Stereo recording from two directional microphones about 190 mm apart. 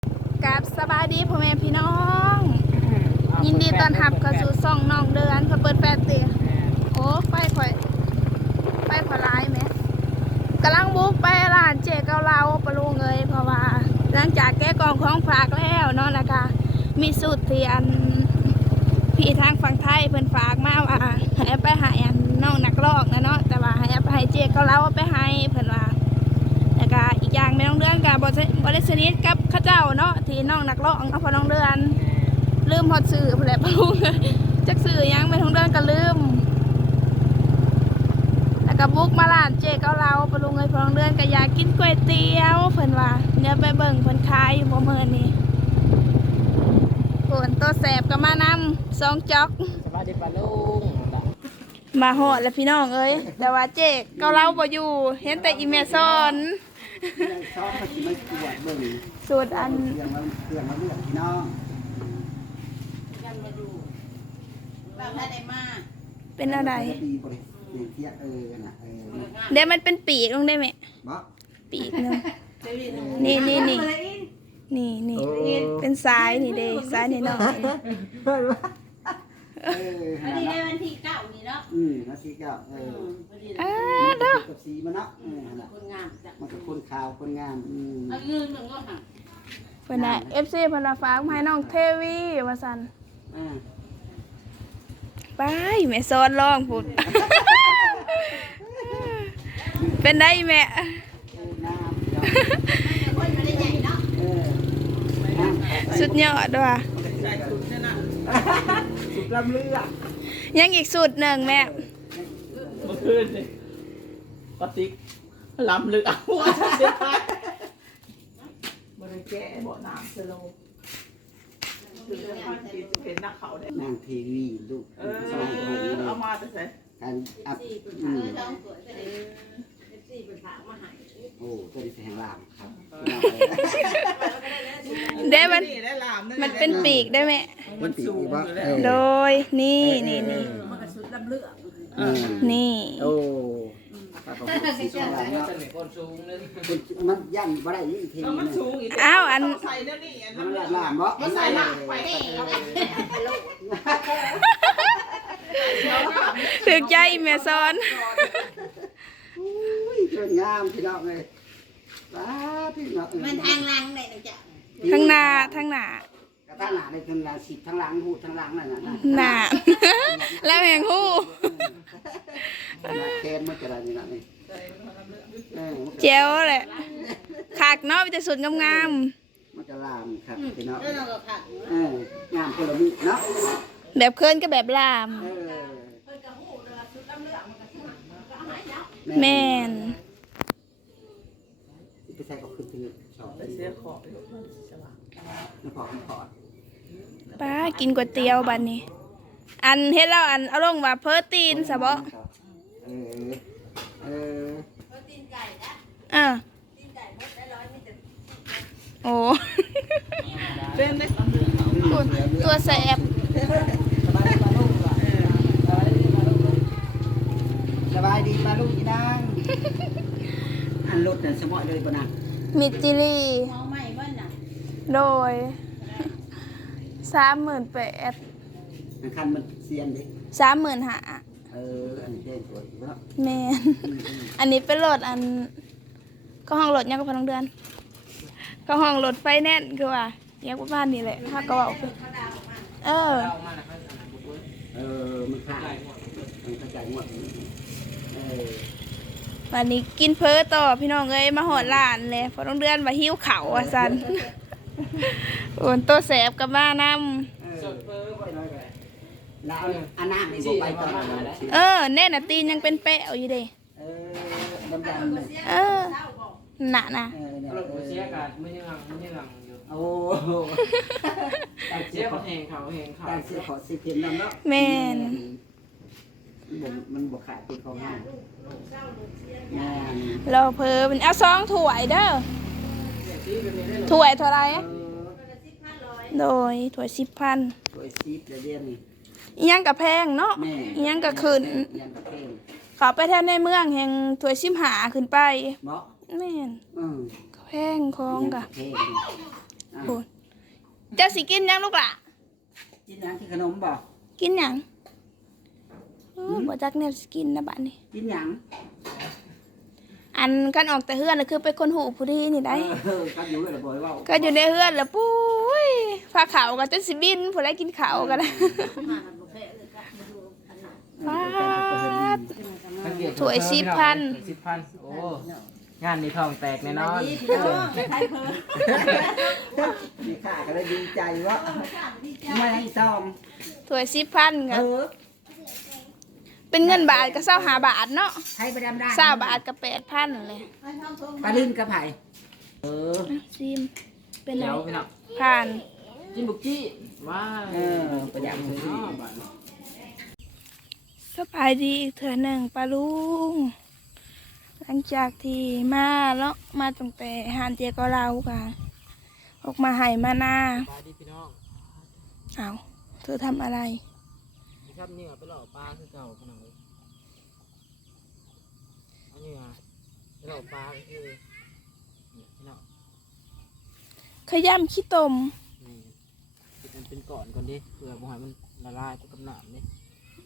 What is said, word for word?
กับสบายดีพ่อแม่พี่น้องยินดีต้อนรับเข้าสู่ช่องน้องเดือนเขาเปิดแปดเตียโอ้ไฟข่อยไฟข่อยร้ายไหมกำลังบุกไปร้านเจ๊เกาเหลาปะลุงเลยเพราะว่าหลังจากแก้กองของฝากแล้วเนาะนะคะมีสูตรที่อันพี่ทางฝั่งไทยเพิ่นฝากมาว่าให้ไปหาอันน้องนักร้องนะเนาะแต่ว่าให้ไปให้เจ๊เกาเหลาไปให้เพิ่นว่าแล้วก็อีกอย่างแม่น้องเดือนกับบริษัทนี้กับข้าเจ้าเนาะที่น้องนักร้องเอาพอน้องเดือนลืมพอสื่อแหละปะลุงจักสื่อยังแม่น้องเดือนก็ลืมแล้วก็บุกมาร้านเจ๊เกาเหลาปะลุงเลยพอน้องเดือนก็อยากกินก๋วยเตี๋ยวเพิ่นว่าเดี๋ยวไปเบิ่งเพิ่นขายอยู่บ่มื้อนี้ฝนตัวแสบก็มานำสองจอกสวัสดีปะลุงมาหอดแล้วพี่น้องเอ้ยแต่ว่าเจ๊เกาเหลาบ่อยู่เห็นแต่อีเมซอนสูตรอันเป็นอะไรเดี๋ยวมันเป็นปีกลงได้ไหมปีกเนาะนี่นี่นี่นี่นี่เป็นสายนี่เด้สายนี่เนาะอันนี้ในวันที่เก้านี่เนาะอืมวันที่เก้าเอออ่าเด้อกับสีมันเนาะเออคนงามมันก็คนขาวคนงามอืมเอายืนหนึ่งก็ห่างเพิ่นน่ะ เอฟ ซี เพิ่นฝากมาให้น้องเทวีว่าซั่นอ่าไปแม่สอนร้องพูดเป็นได้แม่สุดยอดว่ะสุดลำเลือยังอีกสูตรหนึ่งแม่เมื่อคืนนี่ปฏิกลำเลือหัวฉันเด็ดไปบริแก่บ่อน้ำสโลคือเรื่องความคิดเป็นนักเขาได้นางทีวีลูกเออเอามาแต่ใส่การอัพอืมโอ้ตัวนี้แสงลามครับได้มันมันเป็นปีกได้ไหมมันสูงโดยนี่นี่นี่นี่โอ้มันยันบ่ได้อีกทีมันสูงอีกอ้าวอันใส่แล้วนี่มันลามบ่มันใส่ละไปถึกใจแม่ซ้อนสวยงามพี่น้องเลยว้าพี่น้องมันทางหลังเลยนะจ๊ะทางหน้าทางหน้าทางหน้าเลยทางหน้าสิทางหลังหูทางหลังนั่นน่ะหน้าแล้วแหงหูแกนมันจะอะไรนี่น่ะนี่เจ๋วเลยขากเนาะมันจะสุดงามๆมันจะลามครับพี่น้องเอองามคนละมุเนาะแบบเคลื่อนก็แบบลามแม่น ไปใส่กับขึ้นที่สองเสียขอแล้วขอขอป้ากินก๋วยเตี๋ยวบัดนี้อันเฮ็ดแล้วอันเอาลงว่าเพอร์ตีนซะบ่เออเออเพอร์ตีนไก่นะอ่าตีนไก่หมดได้ร้อยมีแต่โอ้เป็นได้ตัวแสบสบายดีปลาลูกอีนางอันรถน่ะสมอเลยบ่นะมิจิลีเมาใหม่เบิ่นน่ะโดย สามหมื่นแปดพันคันมันเซียนดิ สามหมื่นห้าพันเอออันนี้เป็นตัวเนาะแม่นอันนี้เป็นรถอันก็ห้องรถยังก็พอน้องเดือนก็ห้องรถไฟแนนซ์คือว่าแยกบ้านนี่แหละถ้าก็เอาเออเออมันขาดมันกระจายหมดเออวันนี้กินเพ้อต่อพี่น้องเอ้ยมาหอดหลานเลยพอต้องเดือนมาหิ้วเข่าอ่ะสันโอนโตแสบกับบ้านน้ำเออแน่น่ะตีนยังเป็นเป๊ะอยู่ดิเออหนักนะเสียกันไม่ใช่หลังไม่ใช่หลังอยู่โอ้เสียขอแหงเขาแหงเขาเสียขอสิเพียงนั่นเนาะแม่นมันบวกขายเป็นของห้างเราเพิ่มเอาซองถั่วเด้อถั่วเท่าไรโดยถั่วสิบพันถั่วสิบเดือนยังกับแพงเนาะยังกับขึ้นเขาไปแทนในเมืองแห่งถั่วชิมหาขึ้นไปแม่นก็แพงคองกะโอ้เจ้าสิกินยังลูกล่ะกินยังกินขนมบ่กินยังบ่จักแนวสกินนะบ้านนี้กินหยังอันกันออกแต่เฮือนน่ะคือเป็นคนหูผู้ดีนี่ได้ก็อยู่ในบ่อยว่าก็อยู่ในเฮือนแล้วปุ้ยพาเขาก็จนสิบินผู้ใดกินข้าวก็ได้ถ้วยสิบพันสิบพันโอ้งานนี้ทองแตกแน่นอนมีค่าก็เลยดีใจว่าไม่ให้ซองถ้วยสิบพันกันเป็นเงินบาทก็เศร้าหาบาทเนาะใช้ประจำได้เศร้าบาทก็แปดพันเลยปลาลิ้นกระไผ่เออซิมเป็นไรผ่านจิ้มบุกจี้ว้าเออประหยัดเลยสบายดีอีกเถื่อหนึ่งปลาลุงหลังจากที่มาแล้วมาตั้งแต่หานเจียก็เราค่ะออกมาไห่มาหน้าเอาเธอทำอะไรครับนี่ไปหล่อปลาคือเก่าขนาดนี้อันนี้อ่ะไปหล่อปลาคือขย้ำขี้ตมนี่มันเป็นก่อนก่อนดิเผื่อบ่ให้มันละลายไปกับน้ำนี่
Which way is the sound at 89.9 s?
10° right (ahead or behind).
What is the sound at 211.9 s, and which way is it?
Speech, 5° right (ahead or behind).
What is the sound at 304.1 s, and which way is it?
A woman's voice, 10° left (ahead or behind).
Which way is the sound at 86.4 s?
15° left (ahead or behind).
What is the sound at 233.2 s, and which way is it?
A woman's voice, 15° left (ahead or behind).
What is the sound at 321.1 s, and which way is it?
Female singing, 10° left (ahead or behind).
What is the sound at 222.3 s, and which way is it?
Speech, 20° left (ahead or behind).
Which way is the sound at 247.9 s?
50° left (ahead or behind).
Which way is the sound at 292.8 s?
15° left (ahead or behind).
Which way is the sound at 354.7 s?
15° left (ahead or behind).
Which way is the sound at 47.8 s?
25° left (ahead or behind).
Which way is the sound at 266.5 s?
15° left (ahead or behind).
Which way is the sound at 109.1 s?
10° left (ahead or behind).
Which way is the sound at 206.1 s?
10° left (ahead or behind).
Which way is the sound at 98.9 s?
Centre (ahead or behind).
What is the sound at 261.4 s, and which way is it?
Speech, 10° left (ahead or behind).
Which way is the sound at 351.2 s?
Centre (ahead or behind).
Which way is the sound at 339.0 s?
10° left (ahead or behind).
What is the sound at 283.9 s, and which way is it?
A child's voice, 10° left (ahead or behind).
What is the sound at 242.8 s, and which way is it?
Speech, 20° left (ahead or behind).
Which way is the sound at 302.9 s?
55° left (ahead or behind).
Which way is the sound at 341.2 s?
60° left (ahead or behind).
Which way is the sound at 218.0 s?
50° left (ahead or behind).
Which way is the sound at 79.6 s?
10° left (ahead or behind).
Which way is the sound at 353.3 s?
10° left (ahead or behind).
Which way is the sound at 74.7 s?
15° left (ahead or behind).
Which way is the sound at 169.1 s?
5° right (ahead or behind).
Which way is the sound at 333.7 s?
10° left (ahead or behind).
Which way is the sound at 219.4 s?
Centre (ahead or behind).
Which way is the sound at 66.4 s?
10° left (ahead or behind).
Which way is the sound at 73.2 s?
15° left (ahead or behind).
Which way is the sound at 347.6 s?
50° left (ahead or behind).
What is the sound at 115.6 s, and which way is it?
Speech, 25° right (ahead or behind).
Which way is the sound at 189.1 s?
Centre (ahead or behind).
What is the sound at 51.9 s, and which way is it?
Speech, 10° left (ahead or behind).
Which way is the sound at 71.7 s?
20° left (ahead or behind).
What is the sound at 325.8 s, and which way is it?
Speech, 10° left (ahead or behind).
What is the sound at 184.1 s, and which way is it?
A woman's voice, 15° right (ahead or behind).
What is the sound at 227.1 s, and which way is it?
A woman's voice, 15° right (ahead or behind).